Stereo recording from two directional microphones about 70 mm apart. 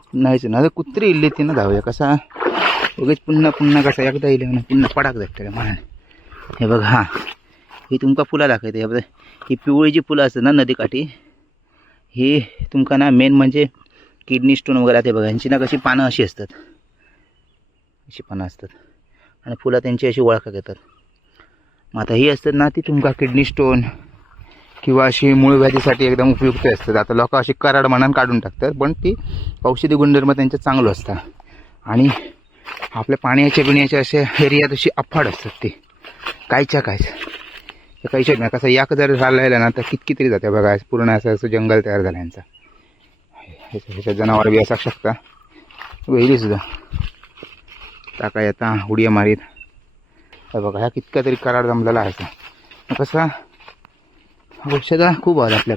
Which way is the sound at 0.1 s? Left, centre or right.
Centre.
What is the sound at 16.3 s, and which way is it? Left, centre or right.
Speech, centre.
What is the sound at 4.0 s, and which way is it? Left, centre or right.
Speech, centre.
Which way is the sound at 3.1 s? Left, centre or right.
Left.